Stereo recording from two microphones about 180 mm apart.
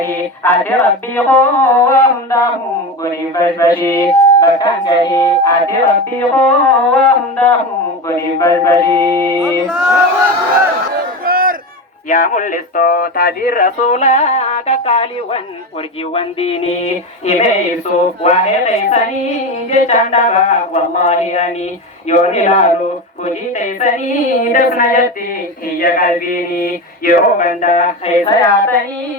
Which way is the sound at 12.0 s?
45° left (ahead or behind).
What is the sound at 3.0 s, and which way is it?
Music, 20° left (ahead or behind).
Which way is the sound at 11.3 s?
55° right (ahead or behind).